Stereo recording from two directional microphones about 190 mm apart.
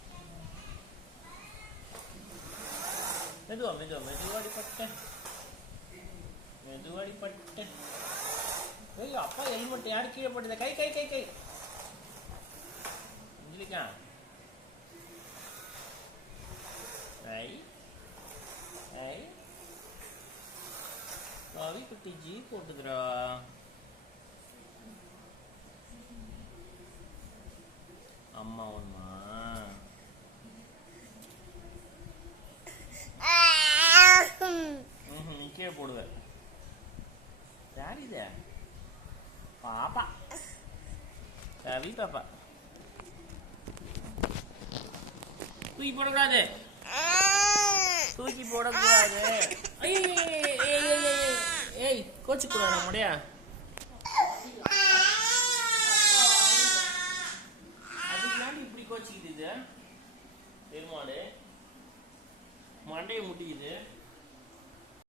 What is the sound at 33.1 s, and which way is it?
Babbling, 5° left (ahead or behind).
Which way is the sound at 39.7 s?
15° left (ahead or behind).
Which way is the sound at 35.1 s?
20° left (ahead or behind).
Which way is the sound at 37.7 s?
15° left (ahead or behind).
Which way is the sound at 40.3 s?
Centre (ahead or behind).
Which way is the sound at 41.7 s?
25° left (ahead or behind).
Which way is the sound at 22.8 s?
25° left (ahead or behind).